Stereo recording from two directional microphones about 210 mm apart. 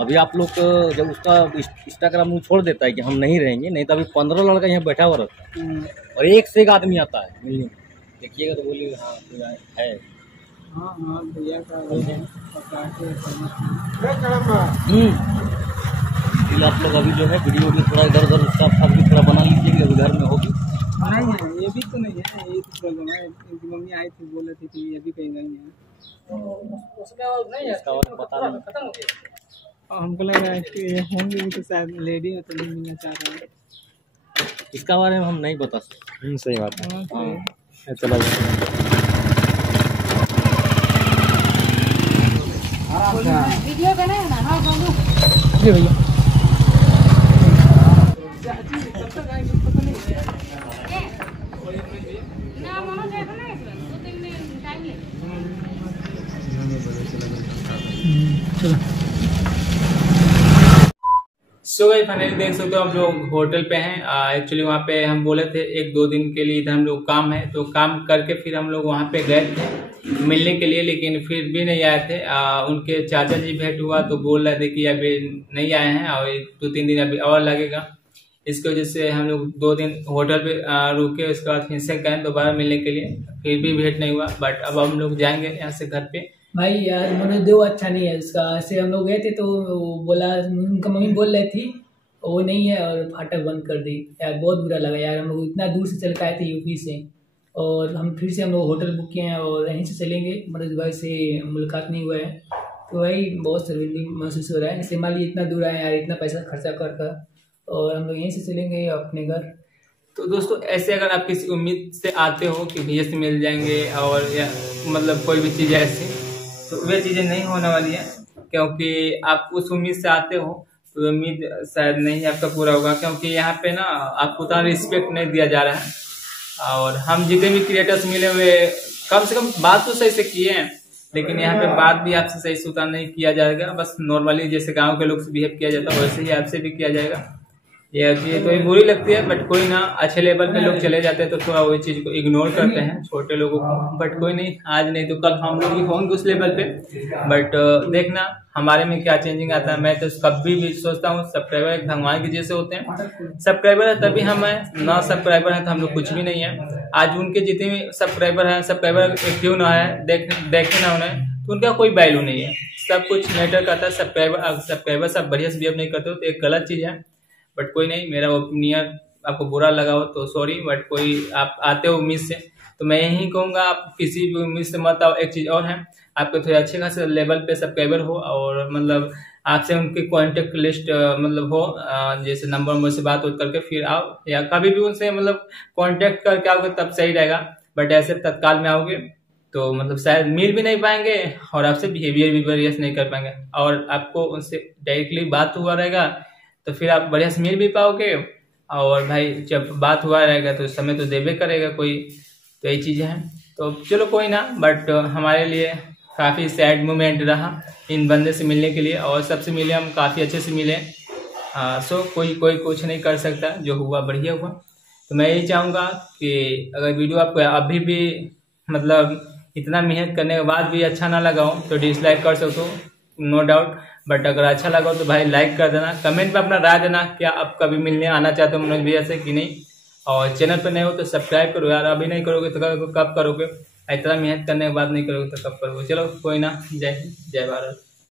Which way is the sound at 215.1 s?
Centre (ahead or behind).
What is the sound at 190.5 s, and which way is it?
A man's voice, centre (ahead or behind).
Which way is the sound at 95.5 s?
10° left (ahead or behind).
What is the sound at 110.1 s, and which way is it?
A man's voice, centre (ahead or behind).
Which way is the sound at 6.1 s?
45° left (ahead or behind).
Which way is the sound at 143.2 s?
5° left (ahead or behind).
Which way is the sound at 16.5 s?
40° left (ahead or behind).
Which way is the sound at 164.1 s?
5° left (ahead or behind).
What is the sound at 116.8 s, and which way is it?
A man's voice, centre (ahead or behind).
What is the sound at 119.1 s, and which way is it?
A man's voice, centre (ahead or behind).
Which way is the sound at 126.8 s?
5° left (ahead or behind).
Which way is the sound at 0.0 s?
55° left (ahead or behind).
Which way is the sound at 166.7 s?
5° left (ahead or behind).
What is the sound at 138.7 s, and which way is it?
A man's voice, 5° left (ahead or behind).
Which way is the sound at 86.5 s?
10° left (ahead or behind).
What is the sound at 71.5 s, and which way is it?
Speech, 5° left (ahead or behind).